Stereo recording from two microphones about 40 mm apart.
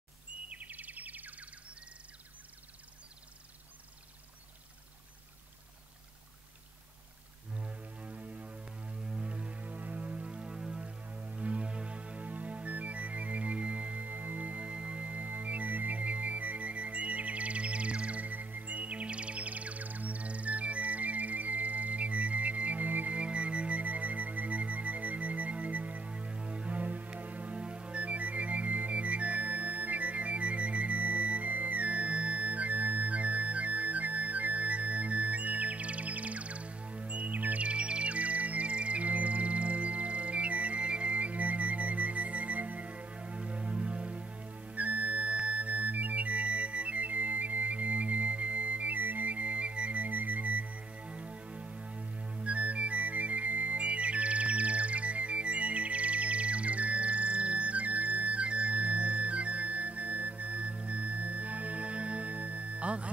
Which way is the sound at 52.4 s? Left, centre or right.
Right.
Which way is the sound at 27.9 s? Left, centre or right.
Right.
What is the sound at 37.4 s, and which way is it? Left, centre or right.
Music, right.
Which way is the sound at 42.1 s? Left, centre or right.
Right.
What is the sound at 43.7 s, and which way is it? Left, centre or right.
Music, right.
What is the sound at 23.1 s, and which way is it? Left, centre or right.
Music, right.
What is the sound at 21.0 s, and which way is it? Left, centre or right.
Music, right.